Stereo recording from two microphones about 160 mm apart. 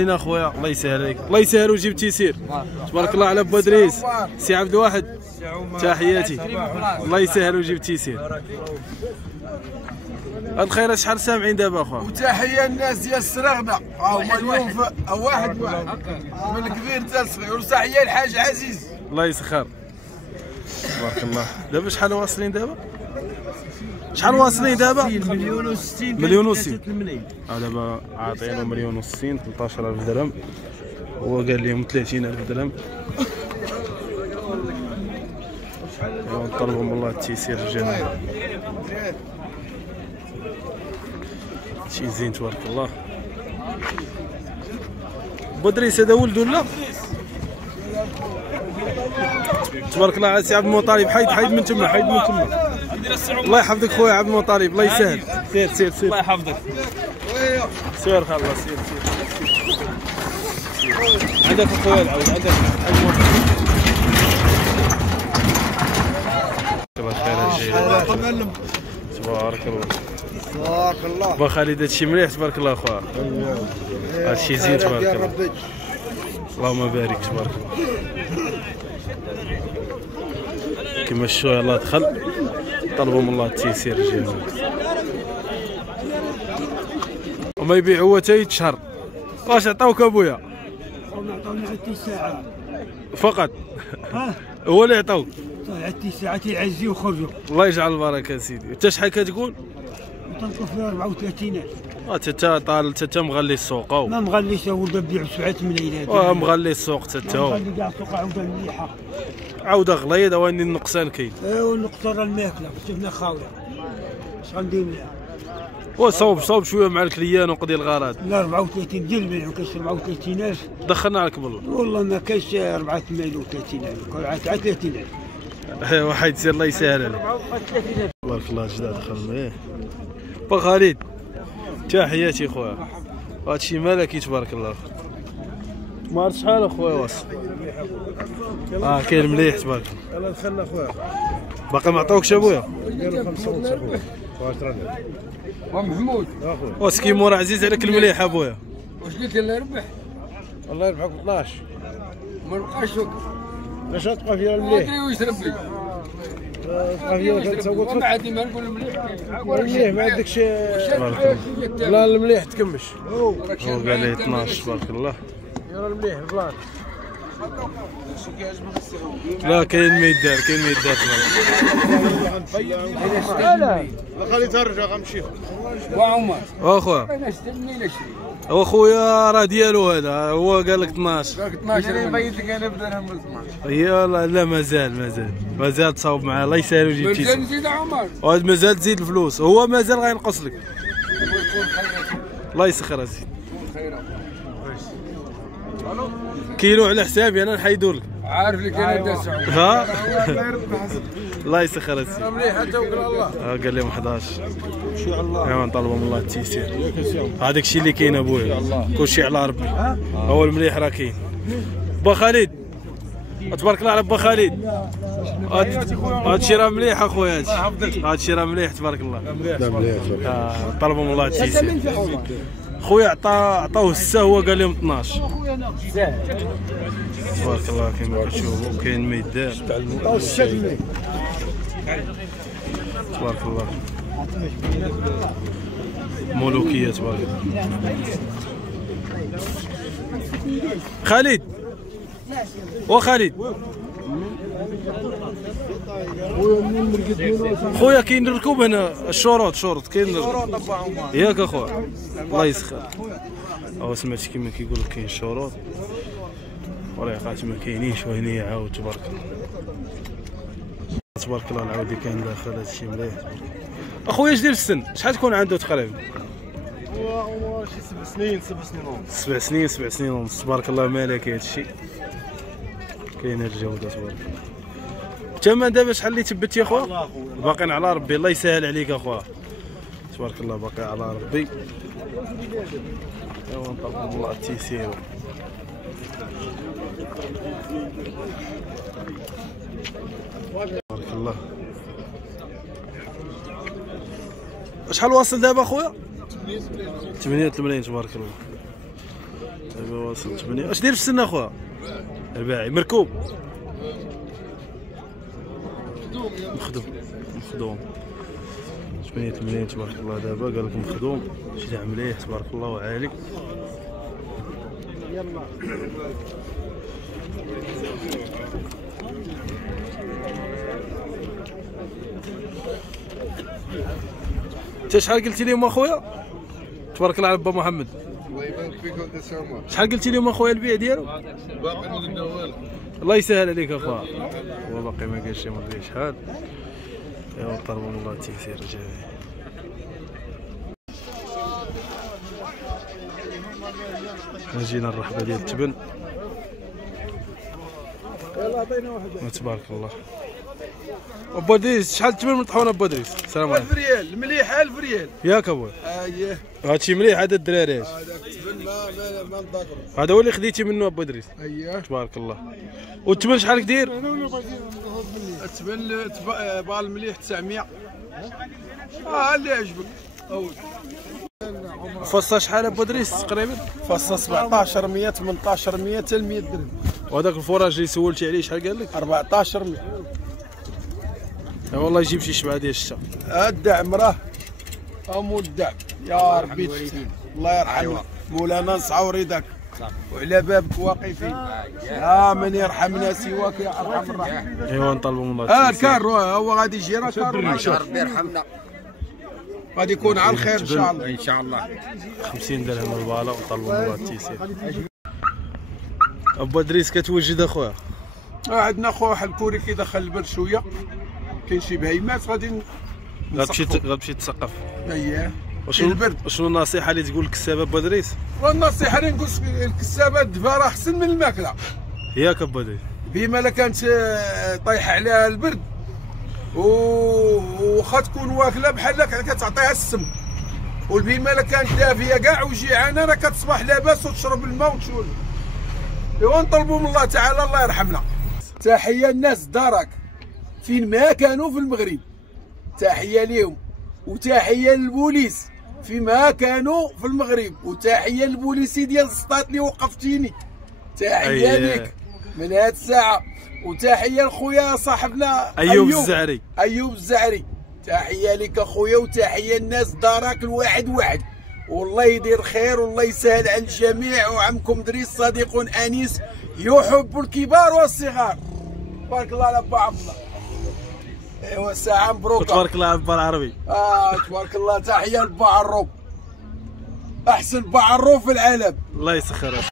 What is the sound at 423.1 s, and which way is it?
Speech, 20° right (ahead or behind).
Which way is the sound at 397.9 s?
90° right.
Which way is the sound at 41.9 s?
15° right (ahead or behind).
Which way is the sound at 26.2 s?
15° right (ahead or behind).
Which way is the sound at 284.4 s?
10° right (ahead or behind).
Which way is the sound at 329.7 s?
15° right (ahead or behind).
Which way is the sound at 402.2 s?
5° right (ahead or behind).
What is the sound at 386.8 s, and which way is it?
A man's voice, 15° right (ahead or behind).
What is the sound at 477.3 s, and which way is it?
A man's voice, 45° right (ahead or behind).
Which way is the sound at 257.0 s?
10° right (ahead or behind).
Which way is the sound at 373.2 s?
5° right (ahead or behind).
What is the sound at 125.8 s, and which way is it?
Speech, 15° right (ahead or behind).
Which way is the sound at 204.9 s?
50° left (ahead or behind).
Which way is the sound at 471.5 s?
30° right (ahead or behind).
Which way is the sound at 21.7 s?
10° right (ahead or behind).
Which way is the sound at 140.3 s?
70° left (ahead or behind).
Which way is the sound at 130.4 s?
15° right (ahead or behind).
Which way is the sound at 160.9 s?
15° right (ahead or behind).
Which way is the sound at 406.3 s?
20° right (ahead or behind).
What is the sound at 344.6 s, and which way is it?
Speech, 5° right (ahead or behind).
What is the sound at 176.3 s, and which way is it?
Speech, 20° right (ahead or behind).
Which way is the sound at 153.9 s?
55° left (ahead or behind).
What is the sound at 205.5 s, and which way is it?
Speech, 10° right (ahead or behind).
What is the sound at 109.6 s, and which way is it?
Speech, 15° right (ahead or behind).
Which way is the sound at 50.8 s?
15° right (ahead or behind).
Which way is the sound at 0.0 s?
5° right (ahead or behind).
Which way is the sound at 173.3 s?
30° right (ahead or behind).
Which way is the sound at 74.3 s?
20° right (ahead or behind).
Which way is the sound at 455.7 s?
15° right (ahead or behind).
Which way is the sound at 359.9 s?
5° right (ahead or behind).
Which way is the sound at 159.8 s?
50° left (ahead or behind).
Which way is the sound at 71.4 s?
5° right (ahead or behind).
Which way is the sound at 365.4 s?
10° right (ahead or behind).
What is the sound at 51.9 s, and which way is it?
A man's voice, 35° right (ahead or behind).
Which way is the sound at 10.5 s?
10° right (ahead or behind).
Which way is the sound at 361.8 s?
10° right (ahead or behind).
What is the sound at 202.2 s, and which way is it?
Speech, 20° left (ahead or behind).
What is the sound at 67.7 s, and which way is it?
Speech, 80° right.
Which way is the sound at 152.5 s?
35° right (ahead or behind).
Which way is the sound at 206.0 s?
30° right (ahead or behind).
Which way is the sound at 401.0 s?
90° right.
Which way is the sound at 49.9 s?
20° right (ahead or behind).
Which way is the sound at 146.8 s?
10° right (ahead or behind).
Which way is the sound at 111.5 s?
50° left (ahead or behind).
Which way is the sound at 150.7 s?
35° left (ahead or behind).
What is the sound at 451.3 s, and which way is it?
Speech, 5° right (ahead or behind).